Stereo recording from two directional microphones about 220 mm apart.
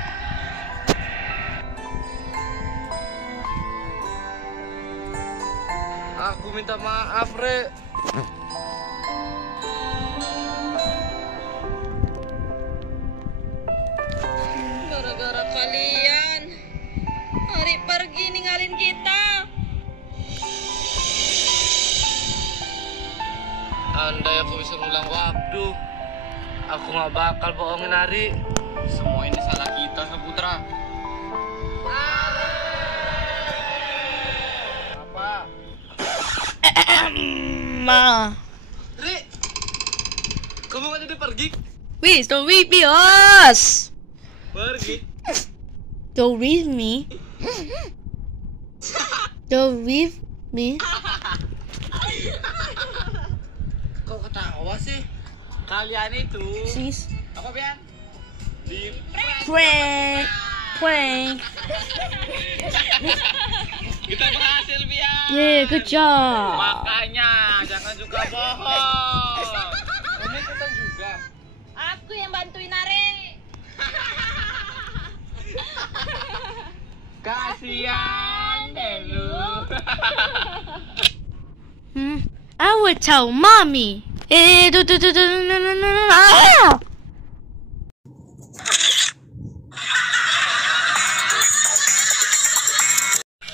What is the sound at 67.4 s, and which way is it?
Speech, 15° right (ahead or behind).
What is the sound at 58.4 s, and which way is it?
Music, 20° right (ahead or behind).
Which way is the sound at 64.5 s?
25° right (ahead or behind).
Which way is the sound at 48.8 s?
30° right (ahead or behind).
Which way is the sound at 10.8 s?
25° right (ahead or behind).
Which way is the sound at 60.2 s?
45° right (ahead or behind).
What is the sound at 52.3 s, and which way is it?
Snicker, 90° right.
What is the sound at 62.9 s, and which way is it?
Speech, 25° right (ahead or behind).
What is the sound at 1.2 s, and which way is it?
Music, 20° left (ahead or behind).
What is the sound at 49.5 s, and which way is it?
A woman's voice, 10° right (ahead or behind).